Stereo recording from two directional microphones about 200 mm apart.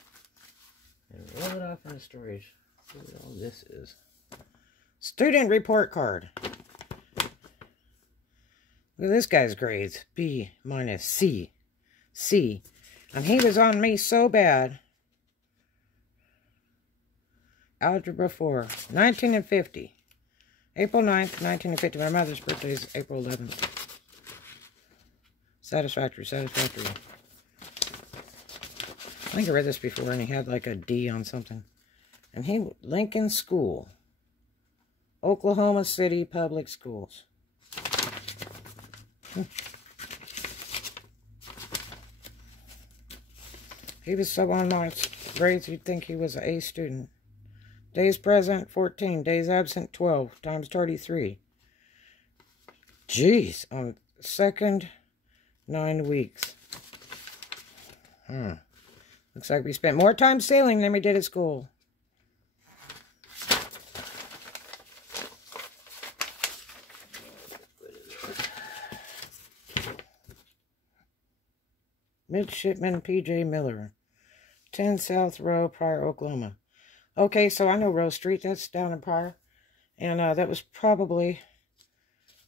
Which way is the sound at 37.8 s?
30° left (ahead or behind).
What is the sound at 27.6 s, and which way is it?
Crumpling, 35° left (ahead or behind).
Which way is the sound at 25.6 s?
35° left (ahead or behind).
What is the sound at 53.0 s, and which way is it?
Speech, 35° left (ahead or behind).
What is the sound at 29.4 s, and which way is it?
Speech, 45° left (ahead or behind).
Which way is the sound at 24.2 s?
10° left (ahead or behind).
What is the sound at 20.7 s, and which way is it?
Speech, 45° left (ahead or behind).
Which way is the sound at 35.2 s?
35° left (ahead or behind).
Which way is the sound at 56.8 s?
25° left (ahead or behind).